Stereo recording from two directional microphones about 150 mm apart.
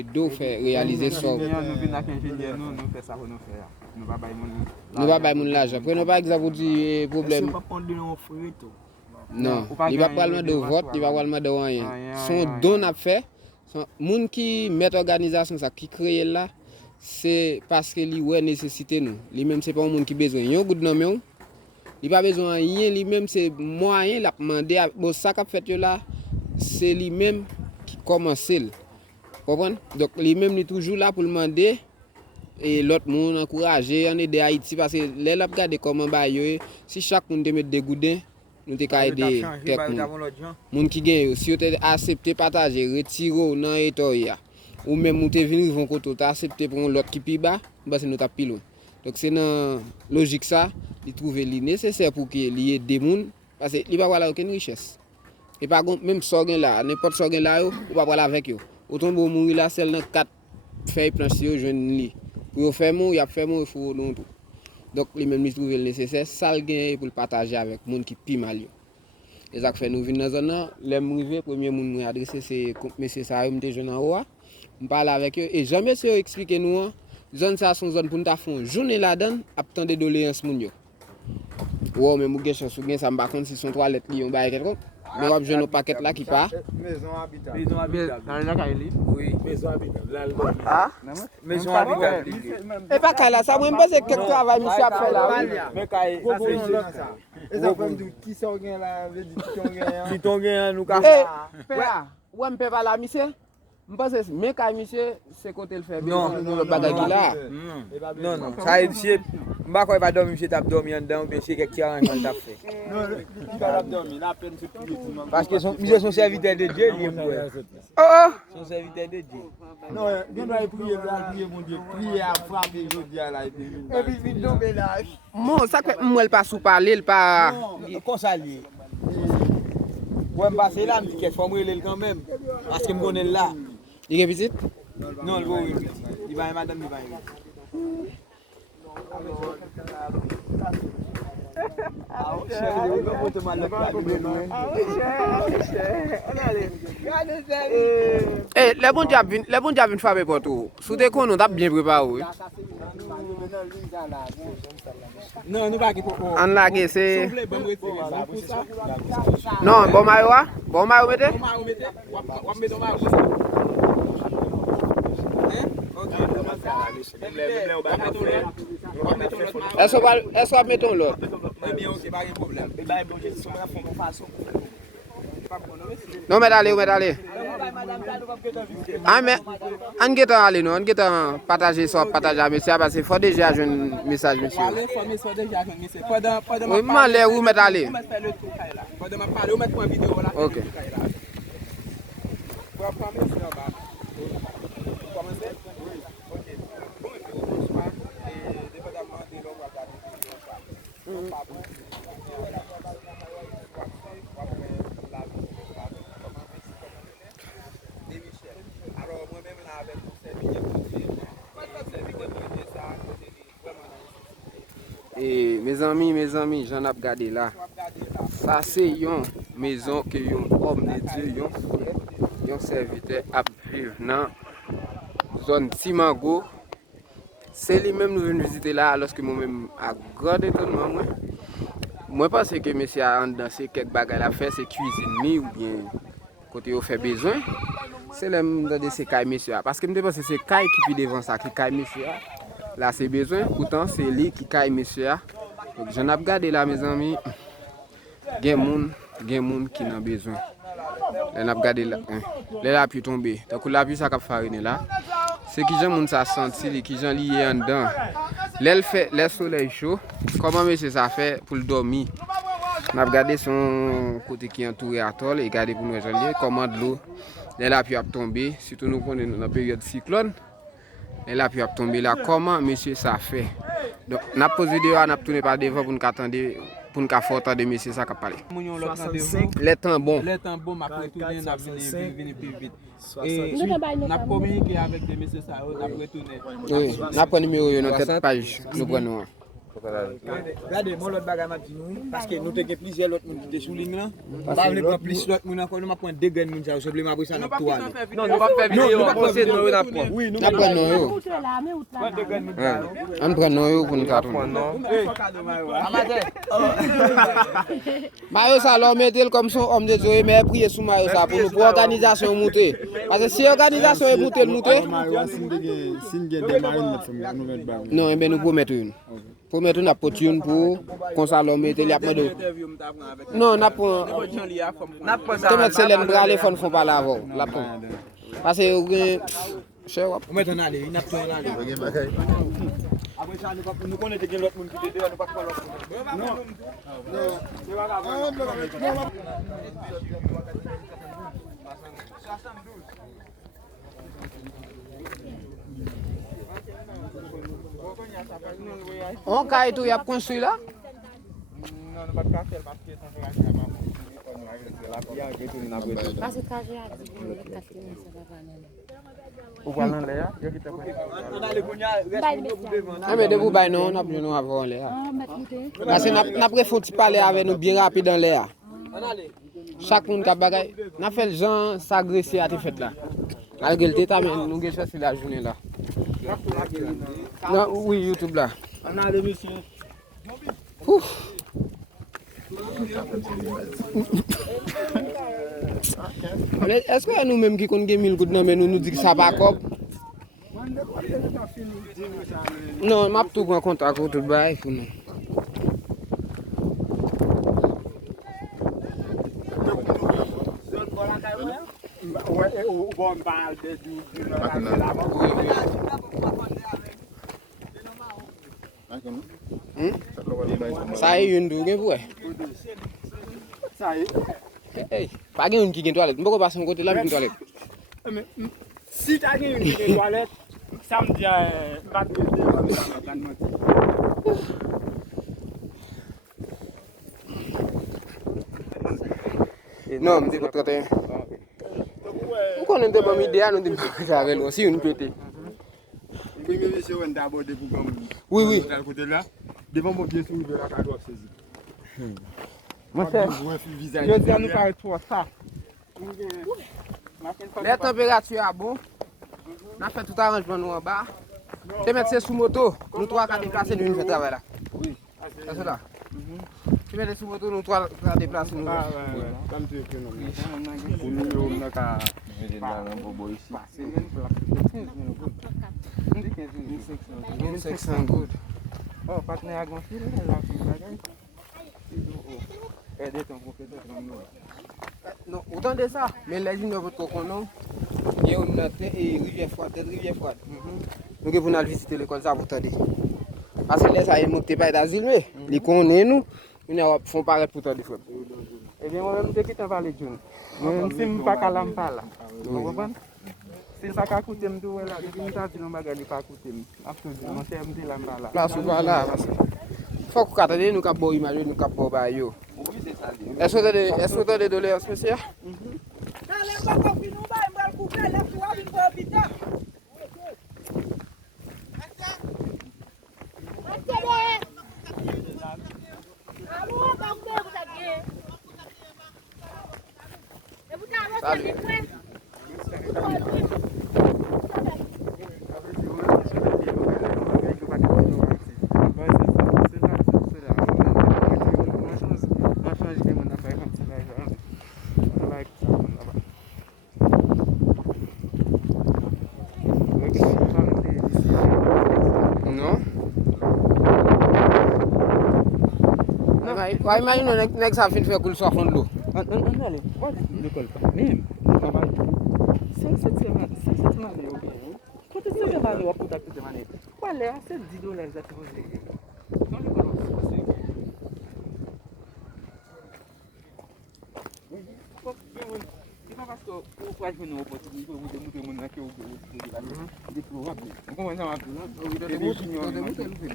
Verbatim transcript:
Do fait réaliser ça. Nous venons avec ingénieur, nous nous fait ça pour nous faire. Nous pas bailler mon. Nous pas bailler mon l'argent. Prenons par exemple du problème. On pas prendre de frais tout. Non, il va pas demander de vote, il va pas demander de rien. Son don a fait, son monde qui met organisation ça qui crée là, c'est parce que lui ouais nécessité nous. Lui même c'est pas un monde qui besoin yon goût non mais il pas besoin rien, lui même c'est moyen l'a demander bon ça qu'a fait là, c'est lui même qui commence. Comprendre? Donc lui même il toujours là pour demander et l'autre monde encourager, on aider Haïti parce que les l'a regarder comment ba yo, si chaque monde met des goudins, nous te ka aider quelqu'un. Monde qui gagne, si tu accepter partager, retirer dans état ya ou même ou te venir vont côté tu accepter pour l'autre qui pi bas, bah c'est nous t'a pi loin. Donc c'est dans logique ça, il trouver li nécessaire pour que li aider monde parce que il va avoir aucune richesse. Et par contre même sorgen là, n'importe sorgen là yo, ou pas parler avec yo. Autant pour mourir là celle dans quatre feuilles planches yo jeune li. Pour faire mon, il a fait mon il faut non tout. Donc lui même il trouve le nécessaire ça le gain pour le partager avec monde qui pi mal yo. Et ça fait nous venir dans zone là, les arrivé premier monde nous adresser c'est monsieur ça me des jeunes en haut. On parle avec eux et jamais monsieur expliquer nous zone ça son zone pour nous ta fond journée là-dedans attendre doléance moun yo. Wow mais mou gen chance ou gen ça me pas compte si son toilette li on ba quelque mais on a besoin de paquet là qui part. Maison habitable. Maison habitable. Dans la caille. Oui. Maison habitable. Ah. Maison habitable. Et pas caille là, ça moi pense que quel travail monsieur a fait là. Mais caille, ça c'est ça. Et ça comme qui sont gain là, veut dire qui ont gain. Qui ont gain nous ka. Eh, ouais, on peut pas là monsieur. Je pense que mais caille monsieur, c'est côté le faire bien le bagage là. Non non, ça c'est Mba quoi va dormir, monsieur t'a dormi en dedans, bien c'est quelque qui arrange t'a fait. Non, il va dormir, la peine sur tout le parce que son monsieur son serviteur de Dieu, lui oh oh, son serviteur de Dieu. Non, il doit prier là, prier mon Dieu, prier à frapper aujourd'hui là et puis et puis vite tomber là. Mon ça que moi elle pas sous parler, elle pas comme ça lié. Ouais, passer là, me dit qu'il faut me relève quand même parce que me connaît là. Il est visite? Non, il va il va madame il va. Ah, cher, il va monter mal le eh, les bons diables viennent, les bons diables viennent frapper pour tout. Sous des cons, on t'a bien préparé. Non, nous pas qui pour. En laguer, c'est. Non, bon maillot, bon maillot mettez. Bon maillot mettez. On met ton maillot. Est-ce qu'on met ton lot? Non, mais allez, mais allez. Ah, mais on get aller, non, on get partager ça, partager monsieur, parce qu'il faut déjà un message, monsieur. Oui, mais allez, où mettre aller? Ok. Alors moi-même là avec mon et mes amis, mes amis, j'en ai regardé là. Ça c'est une maison que un homme de Dieu, un serviteur à vivre dans zone Timango. C'est lui-même nous venons visiter là lorsque moi-même à grand étonnement moi. Moi pense que monsieur a dansé quelques bagages à faire c'est cuisiner ou bien côté au fait besoin. C'est là de ces cailles monsieur parce que me pense c'est caille qui puis devant ça qui caille monsieur. Là c'est besoin pourtant c'est lui qui caille monsieur. Donc j'en ai regardé là mes amis. Gen moun, gen moun qui n'a besoin. On a regardé là. Là la pu tomber. Donc la pu ça cap fariner là. C'est qui gens moun ça senti, qui gens lié en dedans. L'elle fait le soleil chaud. Comment monsieur ça fait pour le dormir? On a regardé son côté qui entouré atol et regarder pour nous jolier comment de l'eau. Elle a pu tomber, surtout nous connaissons dans la période cyclone. Elle a pu tomber là. Comment monsieur ça fait? Donc on a posé dehors, on a tourné par devant pour nous attendre pour nous faire de monsieur ça qui parler. Les temps bons. Les temps bons, ma retourner, on a venu plus vite. Et on a communiqué avec des messieurs ça, on a retourné. Oui, on a pris le numéro de notre page, nous prenons. Regardez, moi l'autre bagage m'a dit nous parce que nous avons plusieurs autres monde qui étaient sous ligne là. Pas les pas plus l'autre monde encore nous m'a prendre deux graines monde ça simplement après ça n'a toile. Non, nous pas faire vidéo, on conseille nous n'a prendre. Oui, nous prendre nous. On prend nous pour nous prendre non. Mario ça leur mettez comme son homme de Dieu mais prier sous Mario ça pour nous pour organisation monter. Parce que si organisation est montée monter. Non, mais nous promettons une. Pour mettre une opportunité pour qu'on s'allume mettre les apports de non n'a pas n'a pas ça mettre Célène bras les fonds font pas là avant là parce que cher on met en aller n'a pas en aller après ça nous nous connaît que l'autre monde qui était nous pas pas l'autre non non c'est pas grave on caille tout y a construit là? Non, on va pas faire parce que ça fait la parce que casier a dit pourquoi non là? Je qui te on a les gonia ah mais de vous bail non, on a plus nous avant là. Parce que n'a après faut parler avec nous bien rapide dans l'air. Chaque monde qui bagaille, n'a fait le gens s'agresser à te fait là. Malgré le détail nous gè chercher la journée là. Non, oui, YouTube là. On a des messieurs. Ouf. Est-ce que nous-mêmes qui connaissons mille coups de mais nous nous disons que ça va pas? Non, je vais tout prendre contact avec tout le bail. Ça y est une dougue pour ça y est pas une qui gagne toilette pourquoi passer côté là une toilette si tu as une qui gagne toilette samedi pas non c'est votre traité pourquoi on n'est pas mis derrière nous dit ça avec aussi une petite oui oui devant mon pied sur la cadeau saisi. Mon cher, je dis à nous parler trop ça. La température est bon. On a fait tout arrangement nous en bas. Tu mets ça sous moto, nous trois qui déplacer nous faire travail là. Oui. C'est ça là. Tu mets sous moto nous trois qui déplacer nous. Ah ouais, comme tu veux non. Pour nous on a qu'à dans un bobo ici. C'est même pas mille cinq cents good. Oh, partenaire à gonfler, là, la aider ton professeur comme nous. Non, autant de ça, mais les lignes de votre coconon, il y a une rivière froide, une rivière froide. Nous devons aller visiter l'école, ça vous tendez. Parce que là, ça ne monte pas d'asile, mais les connaissent nous, ils ne font pas pour tendre. Eh bien, moi-même, je quitte en parler de John. Moi-même, si je ne suis pas qu'à l'empale, vous comprenez? Si ça a coûté, je dois là, je ne sais pas si je pas coûté. Absolument, je suis là. Là, souvent là, parce que il faut que nous nous capons imaginer, nous capons bayo. Est-ce que vous avez des doléances spéciales? Salut. Why imagine the next half in vehicle so fond l'eau. And and and what l'école pas même. cinq sept semaines, cinq sept semaines OK. Quand tu sais là on peut t'appeler demander. Voilà, c'est dix dollars exactement. Dans l'école c'est oui, faut il faut parce que pour pouvoir jouer une opportunité pour vous démontrer mon que vous vous développer. Développer. On commence à appeler.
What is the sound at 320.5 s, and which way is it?
Speech, 65° left (ahead or behind).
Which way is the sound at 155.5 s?
30° left (ahead or behind).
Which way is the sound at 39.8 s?
15° left (ahead or behind).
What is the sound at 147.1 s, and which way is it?
Speech, 30° left (ahead or behind).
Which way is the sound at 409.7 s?
55° left (ahead or behind).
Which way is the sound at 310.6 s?
55° left (ahead or behind).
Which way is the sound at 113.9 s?
35° left (ahead or behind).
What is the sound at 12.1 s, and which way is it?
Speech, 65° left (ahead or behind).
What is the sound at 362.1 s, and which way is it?
Speech, 5° right (ahead or behind).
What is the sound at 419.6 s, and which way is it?
Speech, 55° left (ahead or behind).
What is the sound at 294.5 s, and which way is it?
A man's voice, 60° left (ahead or behind).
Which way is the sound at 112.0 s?
55° left (ahead or behind).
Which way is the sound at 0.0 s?
60° left (ahead or behind).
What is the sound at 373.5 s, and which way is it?
A man's voice, 35° left (ahead or behind).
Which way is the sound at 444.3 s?
70° left (ahead or behind).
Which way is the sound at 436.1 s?
45° left (ahead or behind).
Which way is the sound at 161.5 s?
35° left (ahead or behind).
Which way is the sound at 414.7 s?
45° left (ahead or behind).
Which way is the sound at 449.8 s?
10° right (ahead or behind).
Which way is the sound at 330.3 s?
60° left (ahead or behind).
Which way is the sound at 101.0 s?
30° left (ahead or behind).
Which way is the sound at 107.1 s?
55° left (ahead or behind).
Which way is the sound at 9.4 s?
65° left (ahead or behind).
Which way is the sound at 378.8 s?
80° left.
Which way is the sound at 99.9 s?
5° left (ahead or behind).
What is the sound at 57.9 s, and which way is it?
Speech, 60° left (ahead or behind).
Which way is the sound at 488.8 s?
25° left (ahead or behind).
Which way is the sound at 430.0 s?
20° left (ahead or behind).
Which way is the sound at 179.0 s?
5° right (ahead or behind).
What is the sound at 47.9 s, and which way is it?
Speech, 65° left (ahead or behind).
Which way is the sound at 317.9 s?
55° left (ahead or behind).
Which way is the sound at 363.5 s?
45° left (ahead or behind).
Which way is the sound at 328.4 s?
55° left (ahead or behind).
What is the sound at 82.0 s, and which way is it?
Speech, 55° left (ahead or behind).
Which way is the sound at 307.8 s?
55° left (ahead or behind).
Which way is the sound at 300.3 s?
65° left (ahead or behind).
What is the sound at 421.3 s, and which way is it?
Speech, 35° left (ahead or behind).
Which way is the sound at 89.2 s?
15° left (ahead or behind).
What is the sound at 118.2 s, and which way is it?
Speech, 15° left (ahead or behind).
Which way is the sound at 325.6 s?
55° left (ahead or behind).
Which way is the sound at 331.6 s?
25° left (ahead or behind).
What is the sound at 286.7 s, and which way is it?
Speech, 45° left (ahead or behind).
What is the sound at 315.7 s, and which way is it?
Speech, 55° left (ahead or behind).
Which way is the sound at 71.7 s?
60° left (ahead or behind).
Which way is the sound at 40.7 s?
60° left (ahead or behind).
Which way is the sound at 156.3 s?
15° right (ahead or behind).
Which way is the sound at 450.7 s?
5° right (ahead or behind).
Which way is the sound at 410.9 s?
55° left (ahead or behind).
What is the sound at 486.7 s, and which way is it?
Speech, 70° left (ahead or behind).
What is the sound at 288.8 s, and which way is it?
Speech, 25° left (ahead or behind).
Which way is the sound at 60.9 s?
65° left (ahead or behind).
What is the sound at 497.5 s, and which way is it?
Speech, 25° left (ahead or behind).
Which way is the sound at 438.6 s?
90° left.